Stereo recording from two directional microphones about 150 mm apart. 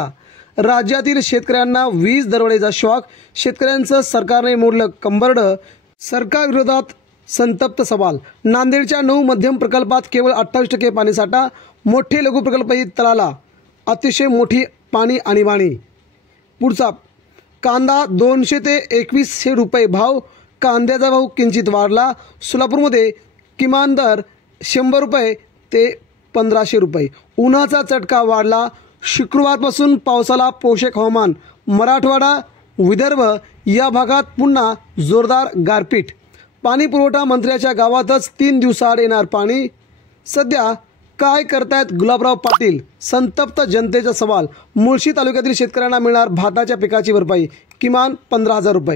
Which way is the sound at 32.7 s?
45° left (ahead or behind).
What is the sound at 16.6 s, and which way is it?
Speech, 55° left (ahead or behind).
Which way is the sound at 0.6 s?
40° left (ahead or behind).